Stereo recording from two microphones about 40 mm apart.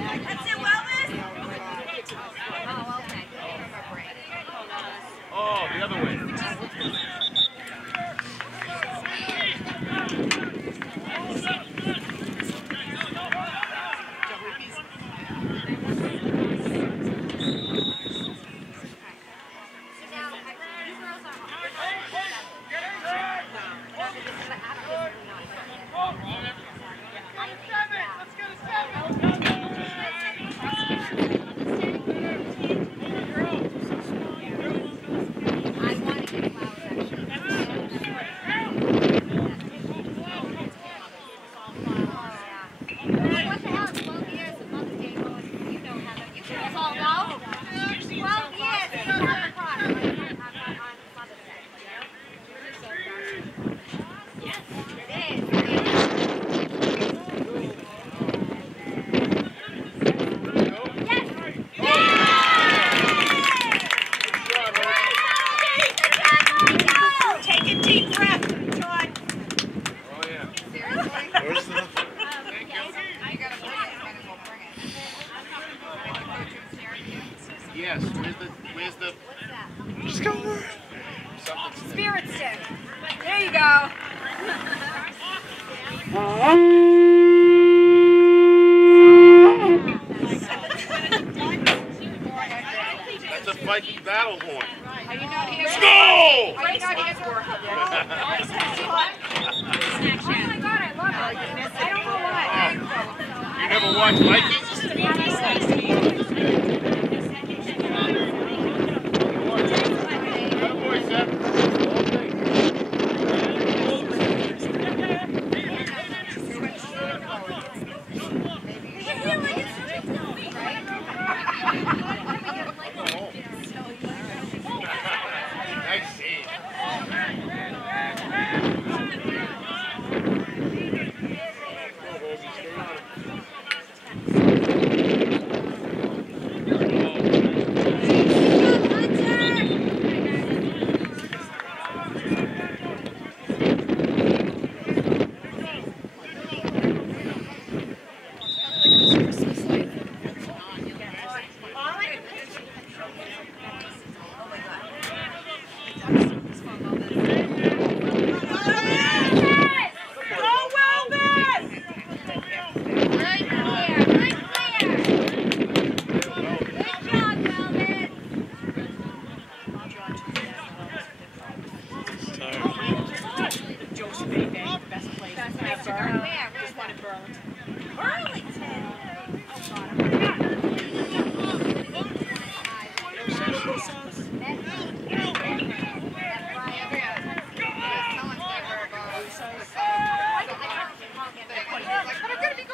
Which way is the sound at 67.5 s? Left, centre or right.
Centre.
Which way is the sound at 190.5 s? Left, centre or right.
Centre.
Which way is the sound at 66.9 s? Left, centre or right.
Centre.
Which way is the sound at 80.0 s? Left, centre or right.
Centre.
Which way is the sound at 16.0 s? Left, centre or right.
Centre.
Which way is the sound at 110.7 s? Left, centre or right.
Centre.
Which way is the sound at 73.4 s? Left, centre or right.
Centre.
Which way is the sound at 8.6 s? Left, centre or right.
Centre.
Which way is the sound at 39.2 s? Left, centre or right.
Centre.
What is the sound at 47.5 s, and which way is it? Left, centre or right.
Vehicle, centre.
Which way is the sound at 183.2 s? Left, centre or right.
Centre.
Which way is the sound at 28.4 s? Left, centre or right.
Centre.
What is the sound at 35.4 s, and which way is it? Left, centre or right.
Wind noise, centre.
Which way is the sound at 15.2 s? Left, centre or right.
Centre.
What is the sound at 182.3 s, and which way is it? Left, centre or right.
Chop, centre.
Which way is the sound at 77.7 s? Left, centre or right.
Centre.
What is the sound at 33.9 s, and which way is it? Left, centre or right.
Boat, centre.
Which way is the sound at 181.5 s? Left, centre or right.
Left.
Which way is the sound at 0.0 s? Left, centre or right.
Centre.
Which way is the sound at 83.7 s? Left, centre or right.
Centre.